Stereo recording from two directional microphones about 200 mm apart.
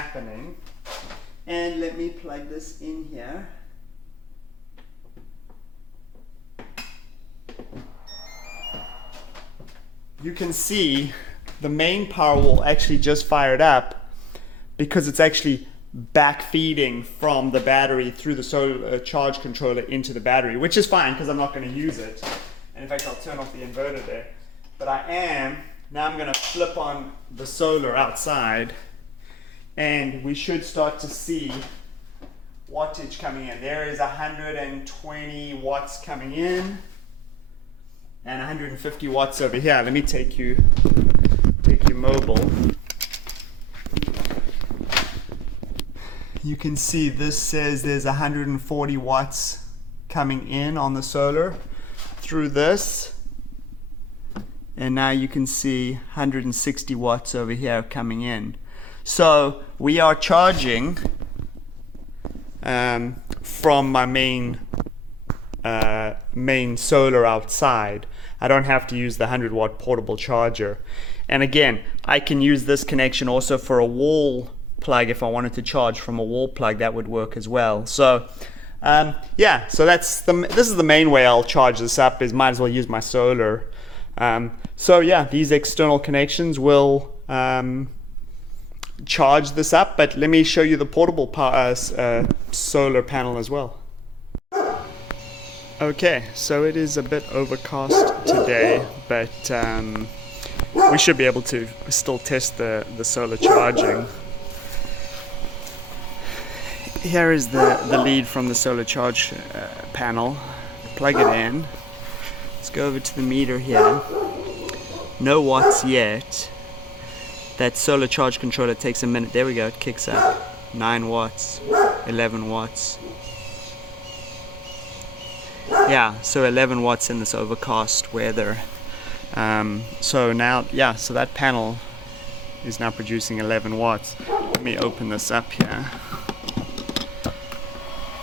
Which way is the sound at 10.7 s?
35° left (ahead or behind).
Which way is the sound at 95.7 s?
Centre (ahead or behind).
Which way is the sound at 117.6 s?
5° right (ahead or behind).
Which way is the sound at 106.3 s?
Centre (ahead or behind).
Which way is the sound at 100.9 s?
Centre (ahead or behind).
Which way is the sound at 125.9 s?
5° right (ahead or behind).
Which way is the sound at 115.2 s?
5° right (ahead or behind).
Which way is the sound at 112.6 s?
Centre (ahead or behind).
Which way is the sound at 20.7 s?
50° left (ahead or behind).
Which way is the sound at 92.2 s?
Centre (ahead or behind).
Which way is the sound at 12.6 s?
10° left (ahead or behind).